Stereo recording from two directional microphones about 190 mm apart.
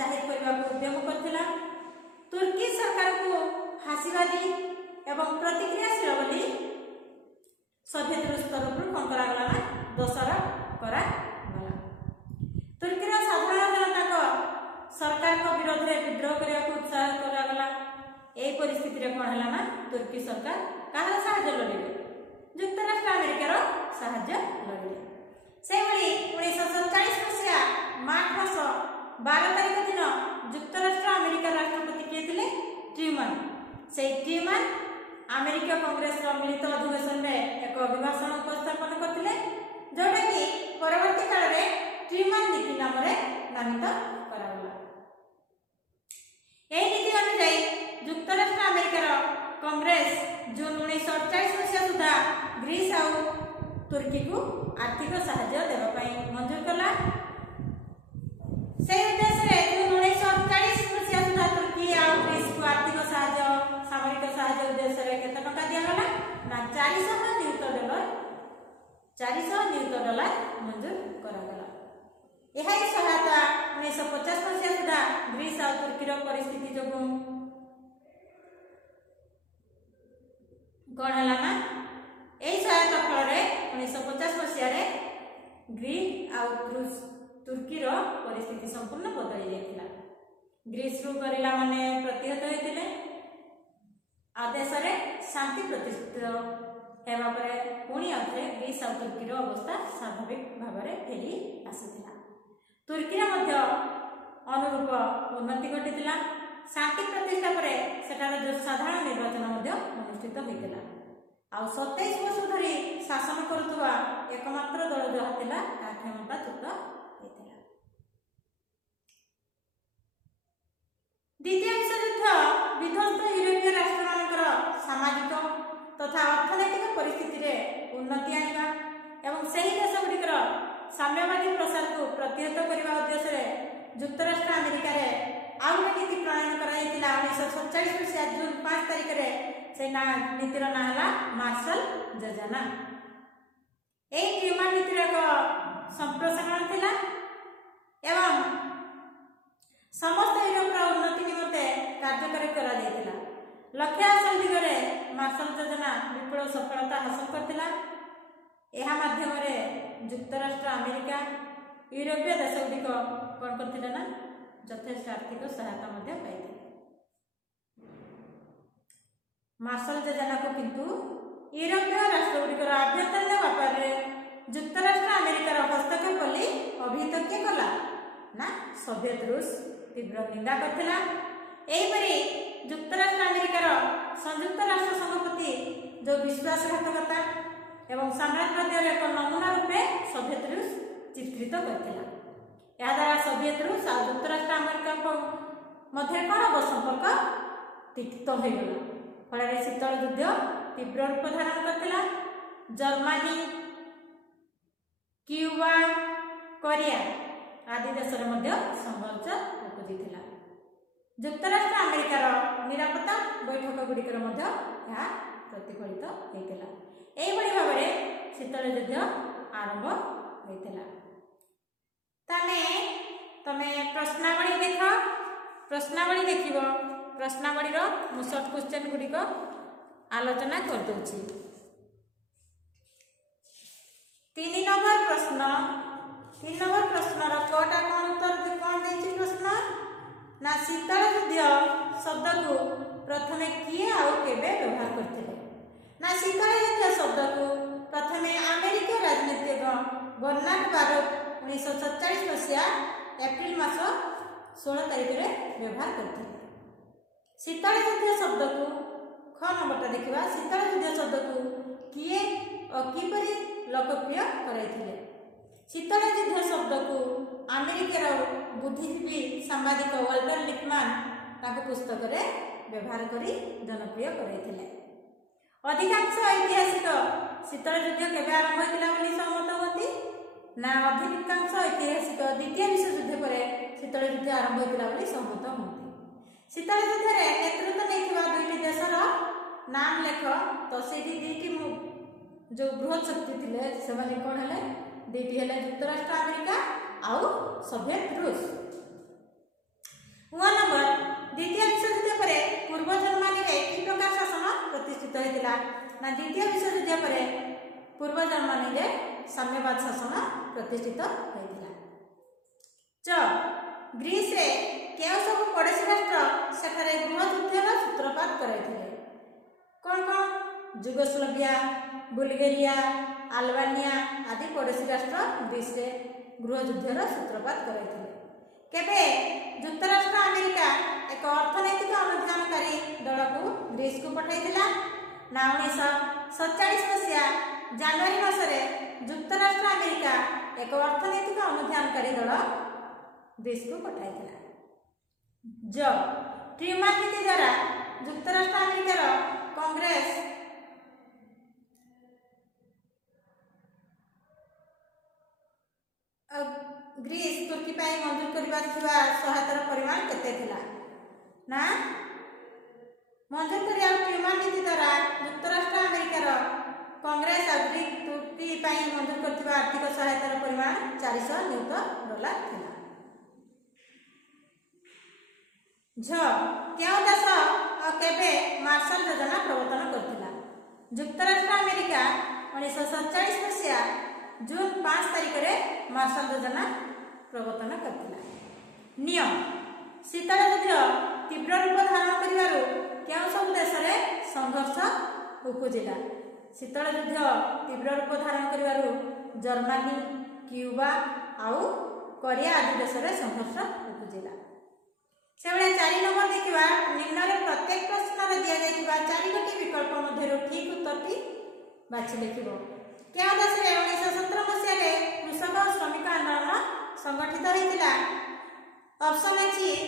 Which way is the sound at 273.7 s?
10° left (ahead or behind).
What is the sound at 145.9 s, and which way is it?
A woman's voice, 10° left (ahead or behind).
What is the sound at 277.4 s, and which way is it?
Speech, 10° left (ahead or behind).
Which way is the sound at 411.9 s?
20° left (ahead or behind).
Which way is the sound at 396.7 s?
10° left (ahead or behind).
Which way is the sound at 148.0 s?
10° left (ahead or behind).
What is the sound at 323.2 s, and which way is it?
A woman's voice, 15° left (ahead or behind).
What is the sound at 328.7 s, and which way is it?
A woman's voice, 15° left (ahead or behind).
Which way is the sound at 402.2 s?
15° left (ahead or behind).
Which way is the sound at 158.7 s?
10° left (ahead or behind).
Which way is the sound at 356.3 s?
15° left (ahead or behind).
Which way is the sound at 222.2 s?
15° left (ahead or behind).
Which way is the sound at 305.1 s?
15° left (ahead or behind).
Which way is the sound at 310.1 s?
20° left (ahead or behind).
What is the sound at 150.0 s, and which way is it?
A woman's voice, 15° left (ahead or behind).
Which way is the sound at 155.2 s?
10° left (ahead or behind).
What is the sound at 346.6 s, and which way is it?
A woman's voice, 10° left (ahead or behind).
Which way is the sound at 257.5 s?
20° left (ahead or behind).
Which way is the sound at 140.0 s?
10° left (ahead or behind).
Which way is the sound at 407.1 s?
15° left (ahead or behind).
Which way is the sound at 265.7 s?
25° left (ahead or behind).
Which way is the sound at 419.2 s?
20° left (ahead or behind).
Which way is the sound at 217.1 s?
10° left (ahead or behind).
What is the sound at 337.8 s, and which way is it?
A woman's voice, 15° left (ahead or behind).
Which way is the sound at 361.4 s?
10° left (ahead or behind).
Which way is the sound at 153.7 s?
10° left (ahead or behind).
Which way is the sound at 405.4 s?
10° left (ahead or behind).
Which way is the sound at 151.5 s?
20° left (ahead or behind).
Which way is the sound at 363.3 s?
15° left (ahead or behind).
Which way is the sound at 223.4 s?
15° left (ahead or behind).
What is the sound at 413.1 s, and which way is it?
A woman's voice, 20° left (ahead or behind).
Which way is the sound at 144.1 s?
10° left (ahead or behind).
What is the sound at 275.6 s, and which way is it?
Speech, 10° left (ahead or behind).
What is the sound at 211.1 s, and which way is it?
A woman's voice, 10° left (ahead or behind).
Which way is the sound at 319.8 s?
20° left (ahead or behind).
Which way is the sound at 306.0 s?
15° left (ahead or behind).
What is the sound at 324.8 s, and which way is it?
Singing, 15° left (ahead or behind).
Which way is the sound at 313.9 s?
15° left (ahead or behind).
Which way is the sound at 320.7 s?
20° left (ahead or behind).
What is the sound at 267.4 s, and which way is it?
A woman's voice, 25° left (ahead or behind).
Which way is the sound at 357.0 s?
20° left (ahead or behind).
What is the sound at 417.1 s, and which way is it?
A woman's voice, 15° left (ahead or behind).